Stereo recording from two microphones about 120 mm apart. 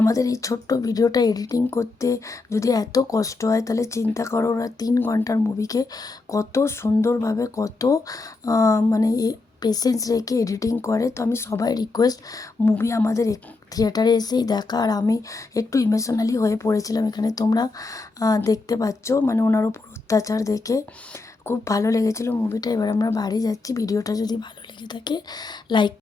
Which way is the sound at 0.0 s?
25° left (ahead or behind).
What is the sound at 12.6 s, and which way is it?
Speech, 20° left (ahead or behind).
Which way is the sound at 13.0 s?
25° left (ahead or behind).